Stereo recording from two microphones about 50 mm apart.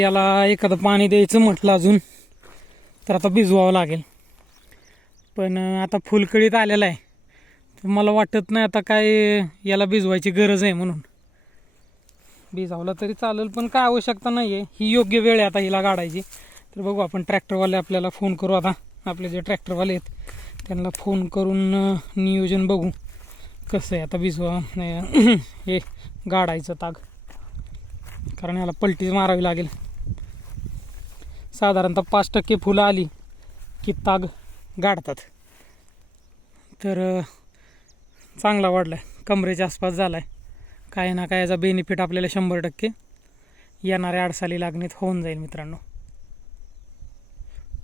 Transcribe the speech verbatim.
याला एखादं पाणी द्यायचं म्हटलं अजून तर आता भिजवावं लागेल. पण आता फुलकळीत आलेला आहे तर मला वाटत नाही आता काय याला भिजवायची गरज आहे म्हणून. भिजवला तरी चालेल पण काय आवश्यकता नाही आहे. ही योग्य वेळ आहे आता हिला गाडायची. तर बघू आपण ट्रॅक्टरवाले आपल्याला फोन करू. आता आपले जे ट्रॅक्टरवाले आहेत त्यांना फोन करून नियोजन बघू कसं आहे आता भिजवा हे गाडायचं ताग. कारण याला पलटीच मारावी लागेल. साधारणतः पाच टक्के फुलं आली की ताग गाडतात. तर चांगला वाढला आहे, कमरेच्या आसपास झाला आहे. काय ना काय याचा बेनिफिट आपल्याला शंभर टक्के येणाऱ्या अडसाली लागणीत होऊन जाईल मित्रांनो.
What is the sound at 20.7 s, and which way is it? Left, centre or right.
Speech, left.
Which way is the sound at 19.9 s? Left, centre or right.
Left.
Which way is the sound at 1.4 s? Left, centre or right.
Right.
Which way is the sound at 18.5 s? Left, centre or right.
Left.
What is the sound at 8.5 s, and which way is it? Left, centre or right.
Speech, centre.